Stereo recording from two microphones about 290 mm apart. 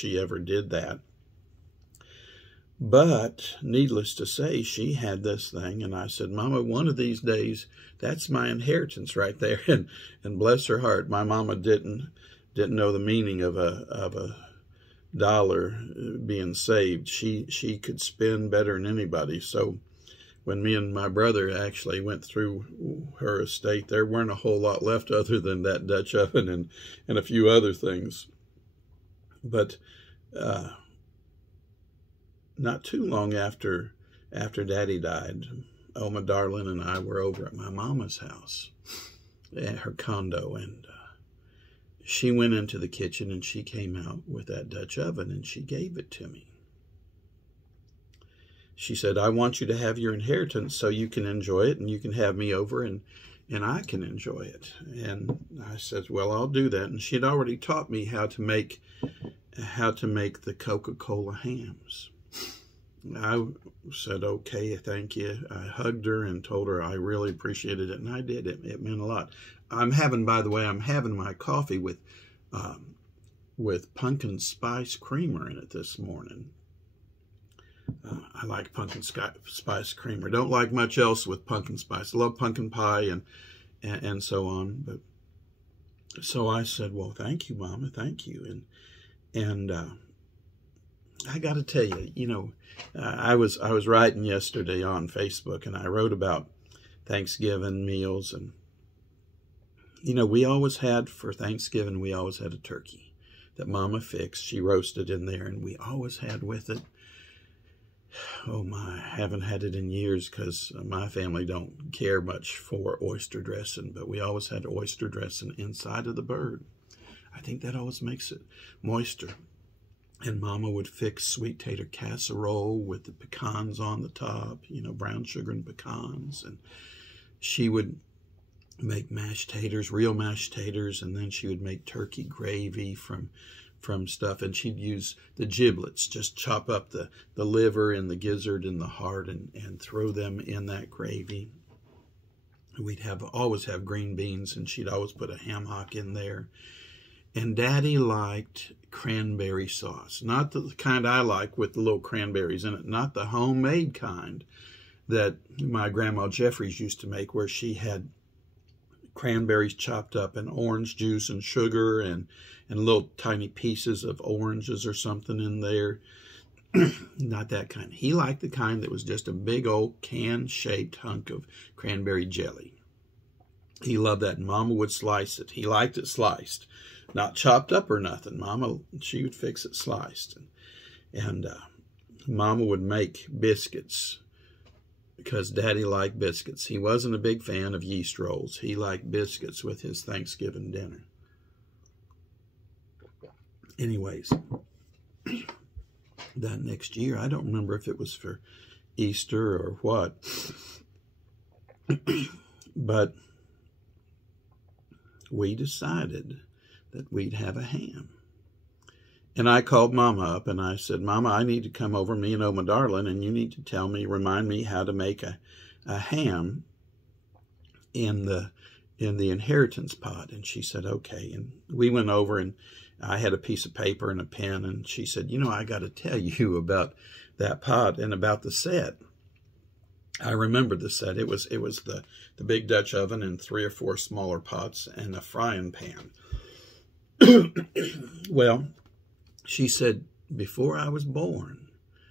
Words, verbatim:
she ever did that. But needless to say, she had this thing, and I said, Mama, one of these days, that's my inheritance right there. And and bless her heart, my mama didn't didn't know the meaning of a of a dollar being saved. She she could spend better than anybody. So when me and my brother actually went through her estate, there weren't a whole lot left other than that Dutch oven and and a few other things. But uh, not too long after after Daddy died, Oma Darlin and I were over at my mama's house, at her condo, and uh, she went into the kitchen and she came out with that Dutch oven and she gave it to me. She said, I want you to have your inheritance so you can enjoy it and you can have me over and, and I can enjoy it. And I said, well, I'll do that. And she had already taught me how to make, how to make the Coca-Cola hams. I said, okay, thank you. I hugged her and told her I really appreciated it, and I did. It, it meant a lot. I'm having, by the way, I'm having my coffee with um, with pumpkin spice creamer in it this morning. Uh, I like pumpkin spice creamer. Don't like much else with pumpkin spice. I love pumpkin pie and, and, and so on. But so I said, well, thank you, Mama, thank you. And, and uh, I got to tell you, you know, uh, I was I was writing yesterday on Facebook, and I wrote about Thanksgiving meals, and you know, we always had for Thanksgiving we always had a turkey that Mama fixed. She roasted in there, and we always had with it. Oh my, I haven't had it in years because my family don't care much for oyster dressing, but we always had oyster dressing inside of the bird. I think that always makes it moister. And Mama would fix sweet tater casserole with the pecans on the top, you know, brown sugar and pecans. And she would make mashed taters, real mashed taters, and then she would make turkey gravy from from stuff. And she'd use the giblets, just chop up the, the liver and the gizzard and the heart and, and throw them in that gravy. We'd have always have green beans, and she'd always put a ham hock in there. And Daddy liked cranberry sauce, not the kind I like with the little cranberries in it, not the homemade kind that my Grandma Jeffries used to make, where she had cranberries chopped up and orange juice and sugar and, and little tiny pieces of oranges or something in there. Not that kind. He liked the kind that was just a big old can-shaped hunk of cranberry jelly. He loved that, and Mama would slice it. He liked it sliced. Not chopped up or nothing. Mama, she would fix it sliced. And, and uh, Mama would make biscuits because Daddy liked biscuits. He wasn't a big fan of yeast rolls. He liked biscuits with his Thanksgiving dinner. Anyways, that next year, I don't remember if it was for Easter or what, but we decided that we'd have a ham. And I called Mama up and I said, Mama, I need to come over, me and Oma Darlin, and you need to tell me, remind me how to make a, a ham in the in the inheritance pot. And she said, okay. And we went over, and I had a piece of paper and a pen, and she said, you know, I got to tell you about that pot and about the set. I remember the set. It was it was the, the big Dutch oven and three or four smaller pots and a frying pan. Well, she said, before I was born,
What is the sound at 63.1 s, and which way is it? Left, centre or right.
Speech, centre.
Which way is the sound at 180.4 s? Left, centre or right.
Centre.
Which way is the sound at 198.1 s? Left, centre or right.
Centre.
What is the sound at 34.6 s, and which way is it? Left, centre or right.
A man's voice, centre.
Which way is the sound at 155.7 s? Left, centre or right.
Centre.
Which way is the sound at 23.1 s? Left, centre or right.
Centre.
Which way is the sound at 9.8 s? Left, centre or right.
Centre.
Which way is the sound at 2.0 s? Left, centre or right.
Centre.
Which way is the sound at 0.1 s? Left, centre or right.
Centre.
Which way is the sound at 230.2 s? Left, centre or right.
Centre.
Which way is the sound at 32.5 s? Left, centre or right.
Centre.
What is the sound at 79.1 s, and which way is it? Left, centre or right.
Speech, centre.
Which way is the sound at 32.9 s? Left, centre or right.
Centre.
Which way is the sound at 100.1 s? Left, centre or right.
Centre.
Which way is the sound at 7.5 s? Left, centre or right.
Left.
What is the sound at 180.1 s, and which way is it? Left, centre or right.
Speech, left.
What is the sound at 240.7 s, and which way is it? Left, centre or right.
Speech, centre.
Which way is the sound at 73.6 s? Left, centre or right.
Centre.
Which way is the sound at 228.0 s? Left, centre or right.
Centre.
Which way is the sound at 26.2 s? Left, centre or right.
Centre.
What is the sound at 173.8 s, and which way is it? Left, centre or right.
Speech, centre.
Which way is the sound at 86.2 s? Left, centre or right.
Centre.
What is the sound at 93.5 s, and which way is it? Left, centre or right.
Speech, centre.